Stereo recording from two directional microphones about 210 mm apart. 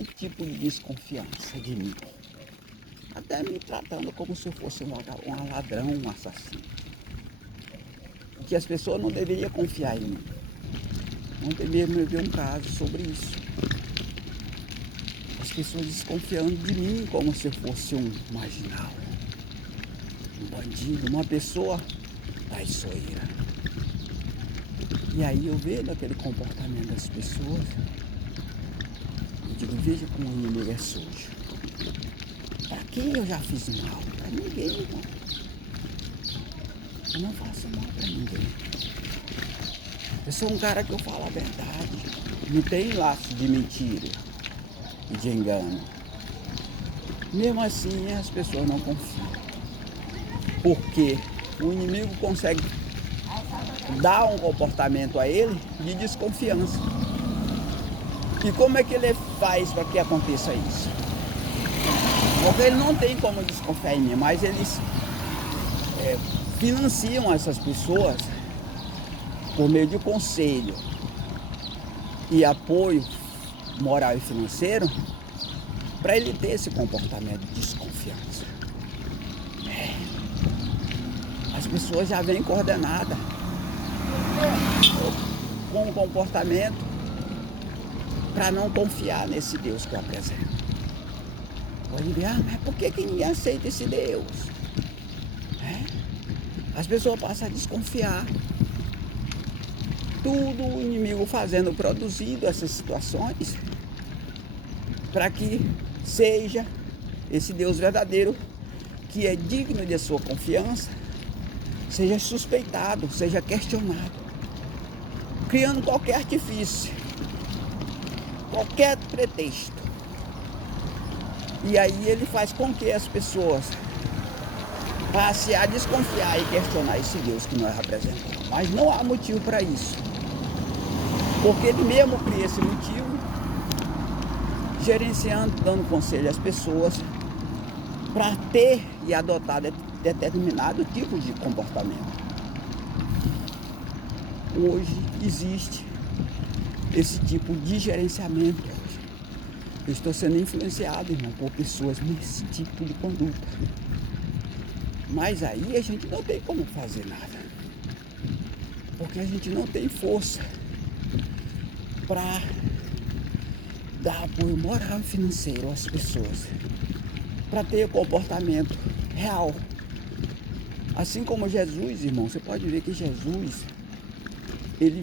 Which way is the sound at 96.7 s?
35° right (ahead or behind).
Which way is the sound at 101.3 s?
40° right (ahead or behind).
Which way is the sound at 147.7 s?
40° right (ahead or behind).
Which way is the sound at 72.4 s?
40° right (ahead or behind).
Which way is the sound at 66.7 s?
45° right (ahead or behind).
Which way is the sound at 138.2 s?
35° right (ahead or behind).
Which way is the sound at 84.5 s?
Centre (ahead or behind).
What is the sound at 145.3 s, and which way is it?
Speech, 35° right (ahead or behind).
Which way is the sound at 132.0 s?
40° right (ahead or behind).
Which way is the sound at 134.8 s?
40° right (ahead or behind).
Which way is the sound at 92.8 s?
35° right (ahead or behind).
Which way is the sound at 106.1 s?
35° right (ahead or behind).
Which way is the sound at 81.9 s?
40° right (ahead or behind).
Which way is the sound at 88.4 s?
45° right (ahead or behind).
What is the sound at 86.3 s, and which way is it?
Speech, 40° right (ahead or behind).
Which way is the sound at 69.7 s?
40° right (ahead or behind).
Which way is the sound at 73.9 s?
35° right (ahead or behind).